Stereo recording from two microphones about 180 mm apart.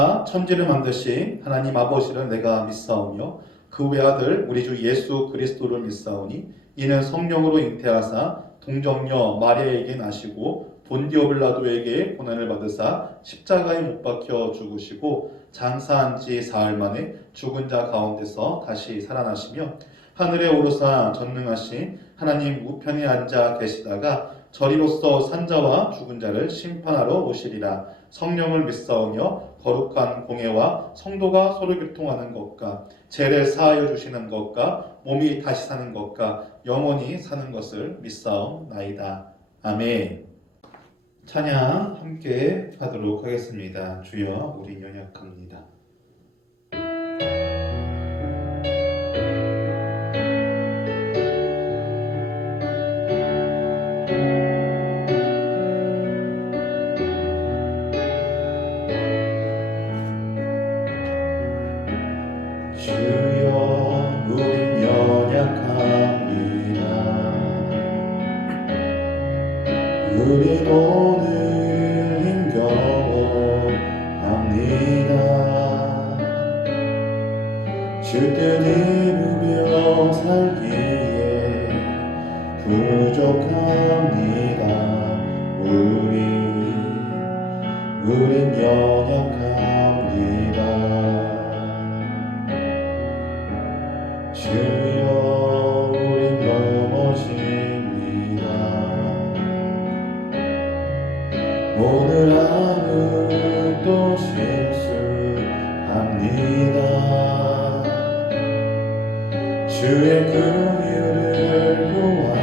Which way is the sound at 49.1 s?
60° right (ahead or behind).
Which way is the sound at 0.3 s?
55° right (ahead or behind).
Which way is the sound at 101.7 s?
60° right (ahead or behind).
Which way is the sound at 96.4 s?
60° right (ahead or behind).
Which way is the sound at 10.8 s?
55° right (ahead or behind).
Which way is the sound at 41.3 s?
55° right (ahead or behind).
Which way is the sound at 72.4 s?
60° right (ahead or behind).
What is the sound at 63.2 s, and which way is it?
Music, 60° right (ahead or behind).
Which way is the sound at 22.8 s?
55° right (ahead or behind).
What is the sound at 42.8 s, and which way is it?
A man's voice, 60° right (ahead or behind).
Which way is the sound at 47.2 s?
60° right (ahead or behind).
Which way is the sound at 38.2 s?
55° right (ahead or behind).